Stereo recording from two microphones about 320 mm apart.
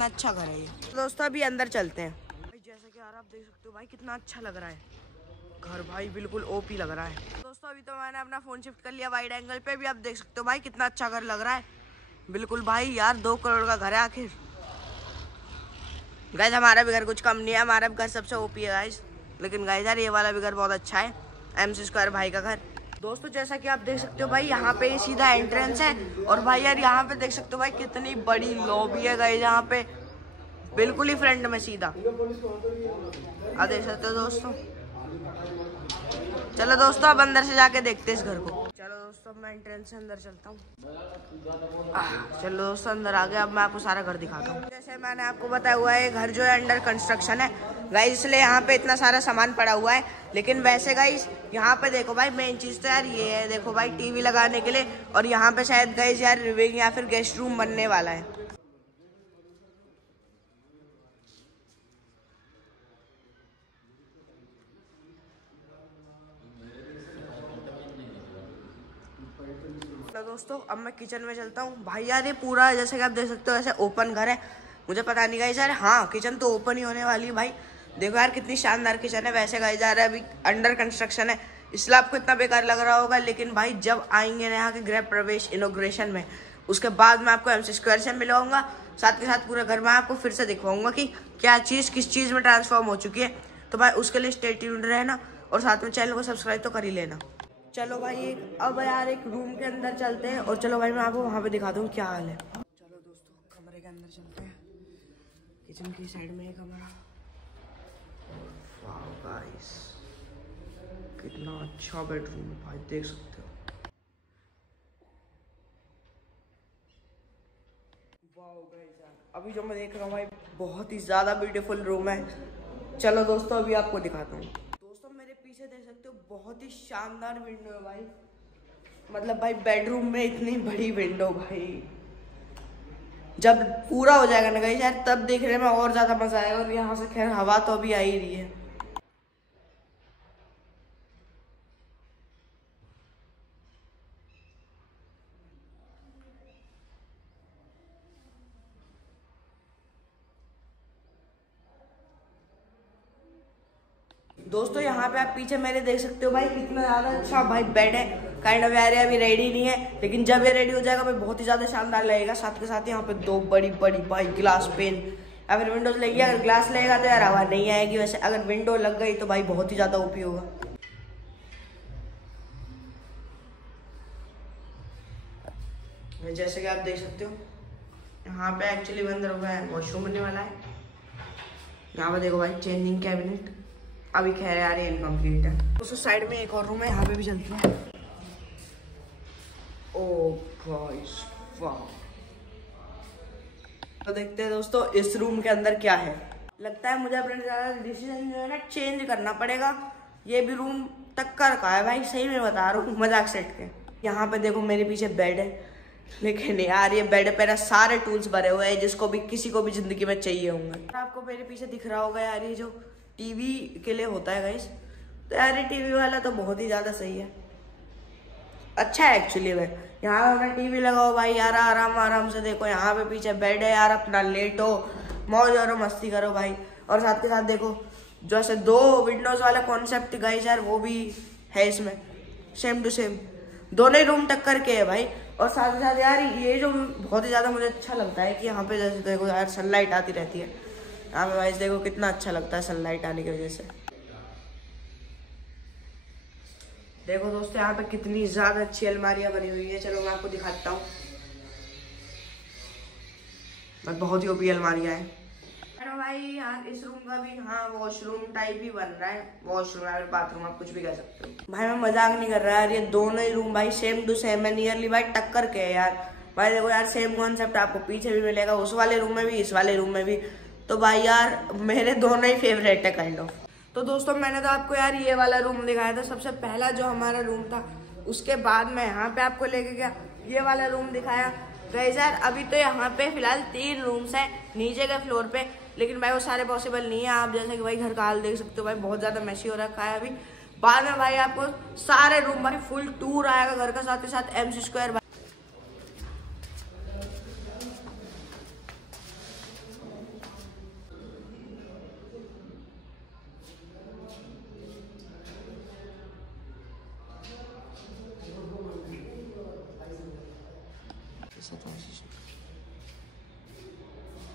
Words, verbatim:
अच्छा घर है ये। दोस्तों अभी अंदर चलते हैं भाई। जैसा कि यार आप देख सकते हो भाई कितना अच्छा लग रहा है घर भाई, बिल्कुल ओपी लग रहा है। दोस्तों अभी तो मैंने अपना फोन शिफ्ट कर लिया वाइड एंगल पे, भी आप देख सकते हो भाई कितना अच्छा घर लग रहा है बिल्कुल भाई। यार दो करोड़ का घर है आखिर। गाइस हमारा भी घर कुछ कम नहीं है, हमारा भी घर सबसे ओपी है गाइस। लेकिन गाइस यार ये वाला भी घर बहुत अच्छा है, एम सी स्क्वायर भाई का घर। दोस्तों जैसा कि आप देख सकते हो भाई यहाँ पे सीधा एंट्रेंस है, और भाई यार यहाँ पे देख सकते हो भाई कितनी बड़ी लॉबी है गाइस यहाँ पे, बिल्कुल ही फ्रंट में सीधा आप देख सकते हो दोस्तों। चलो दोस्तों अब अंदर से जाके देखते हैं इस घर को। चलो दोस्तों मैं एंट्रेंस से अंदर चलता हूँ। चलो दोस्तों अंदर आ गया, अब मैं आपको सारा घर दिखाता हूँ। जैसे मैंने आपको बताया हुआ है घर जो है अंडर कंस्ट्रक्शन है गाइस, इसलिए यहाँ पे इतना सारा सामान पड़ा हुआ है। लेकिन वैसे गाइस यहाँ पे देखो भाई मेन चीज तो यार ये है, देखो भाई टीवी लगाने के लिए, और यहाँ पे शायद गाइस यार लिविंग या फिर गेस्ट रूम बनने वाला है। दोस्तों अब मैं किचन में चलता हूँ भाई। यार ये पूरा जैसे कि आप देख सकते हो ऐसे ओपन घर है, मुझे पता नहीं गाइस यार, हाँ किचन तो ओपन ही होने वाली है भाई। देखो यार कितनी शानदार किचन है। वैसे गाइस यार अभी अंडर कंस्ट्रक्शन है इसलिए आपको इतना बेकार लग रहा होगा, लेकिन भाई जब आएंगे ना यहाँ के गृह प्रवेश इनॉग्रेशन में, उसके बाद मैं आपको एम सी स्क्वायर से मिलवाऊंगा, साथ के साथ पूरे घर में आपको फिर से दिखवाऊंगा कि क्या चीज किस चीज में ट्रांसफॉर्म हो चुकी है। तो भाई उसके लिए स्टे ट्यून्ड रहना और साथ में चैनल को सब्सक्राइब तो कर ही लेना। चलो भाई अब यार एक रूम के अंदर चलते हैं, और चलो भाई मैं आपको वहाँ पे दिखा दूँ क्या हाल है। चलो दोस्तों कमरे के अंदर चलते हैं। किचन की साइड में ये कमरा, वाह गाइस कितना अच्छा बेडरूम है भाई, देख सकते हो। वाह गाइस यार अभी जो मैं देख रहा हूँ भाई बहुत ही ज्यादा ब्यूटीफुल रूम है। चलो दोस्तों अभी आपको दिखाता हूँ। पीछे देख सकते हो बहुत ही शानदार विंडो है भाई, मतलब भाई बेडरूम में इतनी बड़ी विंडो भाई, जब पूरा हो जाएगा ना गाइस यार तब देखने में और ज्यादा मजा आएगा। और यहाँ से खैर हवा तो अभी आ ही रही है। दोस्तों यहाँ पे आप पीछे मेरे देख सकते हो भाई कितना ज्यादा अच्छा भाई बेड है। काइंड ऑफ यार अभी रेडी नहीं है, लेकिन जब ये रेडी हो जाएगा भाई बहुत ही ज्यादा शानदार लगेगा। साथ के साथ यहाँ पे दो बड़ी बड़ी भाई ग्लास पेन या फिर विंडोज लगी। अगर ग्लास लगेगा तो यार हवा नहीं आएगी, वैसे अगर विंडो लग गई तो भाई बहुत ही ज्यादा ओपी होगा। जैसे कि आप देख सकते हो यहाँ पे एक्चुअली बंद रखा है, वॉशरूम बनने वाला है। यहाँ पे देखो भाई चेंजिंग कैबिनेट अभी खैर यार ये इनकम्प्लीट है। उस साइड में एक और रूम है, यहाँ पे भी चलते हैं। ओ गाइस वाह, तो देखते हैं दोस्तों इस रूम के अंदर क्या है। लगता है मुझे अपना ज़्यादा डिसीजन जो है ना चेंज करना पड़ेगा। ये भी रूम टक्कर का है भाई, सही में बता रहा हूँ, मजाक सेट के। यहाँ पे देखो मेरे पीछे बेड है, लेकिन यार ये बेड पे ना सारे टूल्स भरे हुए हैं जिसको भी किसी को भी जिंदगी में चाहिए होंगे। आपको मेरे पीछे दिख रहा होगा यार ये जो टीवी के लिए होता है गाइस, तो यार ये टीवी वाला तो बहुत ही ज़्यादा सही है, अच्छा है एक्चुअली में। यहाँ पे टीवी लगाओ भाई यार, आराम आराम से देखो। यहाँ पे पीछे बेड है यार, अपना लेटो, मौज और मस्ती करो भाई। और साथ के साथ देखो जैसे दो विंडोज वाला कॉन्सेप्ट गाइस यार वो भी है इसमें, सेम टू सेम दोनों ही रूम टक्कर के है भाई। और साथ ही साथ यार ये जो बहुत ही ज़्यादा मुझे अच्छा लगता है कि यहाँ पे जैसे देखो यार सनलाइट आती रहती है यहाँ पे भाई, देखो कितना अच्छा लगता है सनलाइट आने की वजह से। देखो दोस्तों यहाँ पे कितनी ज़्यादा अच्छी अलमारियाँ बनी हुई है। चलो मैं आपको दिखाता हूँ, बस बहुत ही ओपी अलमारियाँ हैं। अरे भाई यार इस रूम का भी हाँ वॉशरूम टाइप ही बन रहा है, वॉशरूम या बाथरूम आप कुछ भी कह सकते हो भाई। मैं मजाक नहीं कर रहा यार, ये दोनों ही रूम भाई सेम टू सेम है, नियरली भाई टक्कर के है यार भाई। देखो यार सेम कॉन्सेप्ट आपको पीछे भी मिलेगा, उस वाले रूम में भी इस वाले रूम में भी। तो भाई यार मेरे दोनों ही फेवरेट है काइंड ऑफ। तो दोस्तों मैंने तो आपको यार ये वाला रूम दिखाया था, सबसे पहला जो हमारा रूम था। उसके बाद मैं यहाँ पे आपको लेके गया, ये वाला रूम दिखाया गाइस यार। अभी तो यहाँ पे फिलहाल तीन रूम्स हैं नीचे के फ्लोर पे, लेकिन भाई वो सारे पॉसिबल नहीं है। आप जैसे कि भाई घर का हाल देख सकते हो भाई, बहुत ज़्यादा मैसी हो रखा है अभी। बाद में भाई आपको सारे रूम भाई फुल टूर आएगा घर का, साथ ही साथ एम सी स्क्वायर भाई।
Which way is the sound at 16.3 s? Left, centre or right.
Centre.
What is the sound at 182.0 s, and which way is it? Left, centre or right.
A woman's voice, centre.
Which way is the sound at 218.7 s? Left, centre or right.
Centre.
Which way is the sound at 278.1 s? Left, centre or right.
Centre.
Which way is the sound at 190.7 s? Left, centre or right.
Centre.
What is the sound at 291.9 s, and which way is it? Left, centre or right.
A man's voice, centre.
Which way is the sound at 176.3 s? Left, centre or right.
Centre.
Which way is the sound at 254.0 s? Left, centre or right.
Centre.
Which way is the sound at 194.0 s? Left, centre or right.
Centre.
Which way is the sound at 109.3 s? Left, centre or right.
Centre.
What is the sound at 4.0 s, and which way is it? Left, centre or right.
A man's voice, centre.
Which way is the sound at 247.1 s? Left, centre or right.
Centre.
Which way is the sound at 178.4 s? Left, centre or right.
Centre.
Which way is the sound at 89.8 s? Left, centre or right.
Centre.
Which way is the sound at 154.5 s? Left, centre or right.
Centre.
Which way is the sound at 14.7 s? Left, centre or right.
Centre.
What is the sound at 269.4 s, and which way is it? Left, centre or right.
A woman's voice, centre.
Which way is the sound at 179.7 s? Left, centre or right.
Centre.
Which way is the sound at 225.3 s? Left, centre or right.
Centre.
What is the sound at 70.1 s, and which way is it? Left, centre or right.
A man's voice, centre.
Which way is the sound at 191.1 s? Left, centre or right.
Centre.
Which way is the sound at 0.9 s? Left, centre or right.
Centre.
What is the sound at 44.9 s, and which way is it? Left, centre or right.
Speech, centre.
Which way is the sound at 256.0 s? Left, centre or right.
Centre.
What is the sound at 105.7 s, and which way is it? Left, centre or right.
Speech, centre.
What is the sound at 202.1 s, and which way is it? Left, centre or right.
A woman's voice, centre.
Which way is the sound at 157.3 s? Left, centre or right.
Centre.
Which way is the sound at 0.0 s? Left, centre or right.
Centre.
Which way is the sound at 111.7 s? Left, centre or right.
Centre.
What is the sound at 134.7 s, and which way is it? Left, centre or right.
A woman's voice, centre.